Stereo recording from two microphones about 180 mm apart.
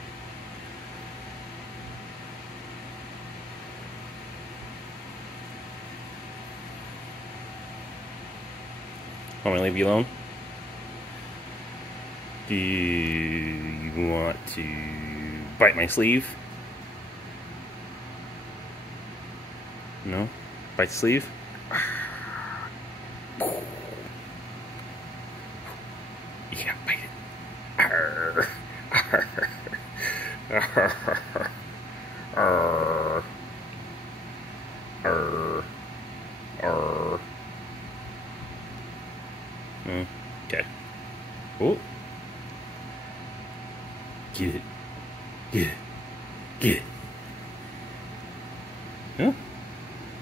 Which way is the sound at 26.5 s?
10° left (ahead or behind).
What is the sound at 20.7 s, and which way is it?
Speech, 15° left (ahead or behind).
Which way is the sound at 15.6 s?
10° left (ahead or behind).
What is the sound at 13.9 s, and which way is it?
Air conditioning, 10° left (ahead or behind).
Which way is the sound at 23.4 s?
10° left (ahead or behind).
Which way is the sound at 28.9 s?
5° left (ahead or behind).